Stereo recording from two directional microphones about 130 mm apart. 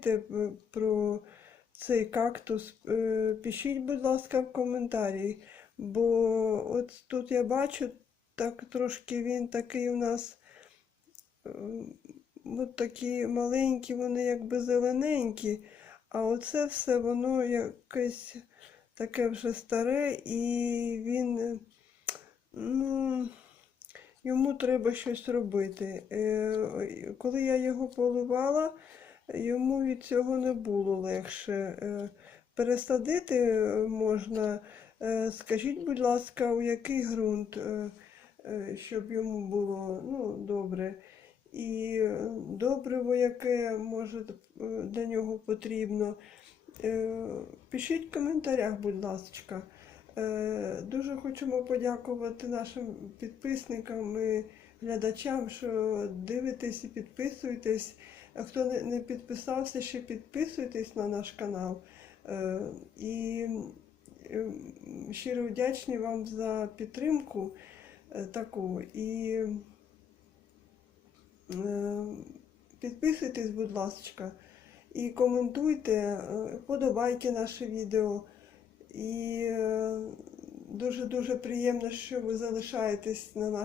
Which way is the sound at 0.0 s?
15° right (ahead or behind).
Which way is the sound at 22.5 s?
10° right (ahead or behind).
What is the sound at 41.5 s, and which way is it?
Speech, 15° right (ahead or behind).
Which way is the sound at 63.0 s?
15° right (ahead or behind).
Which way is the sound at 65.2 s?
15° right (ahead or behind).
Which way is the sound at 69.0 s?
15° right (ahead or behind).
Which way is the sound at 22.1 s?
10° right (ahead or behind).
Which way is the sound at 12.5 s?
5° right (ahead or behind).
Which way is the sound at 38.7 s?
20° right (ahead or behind).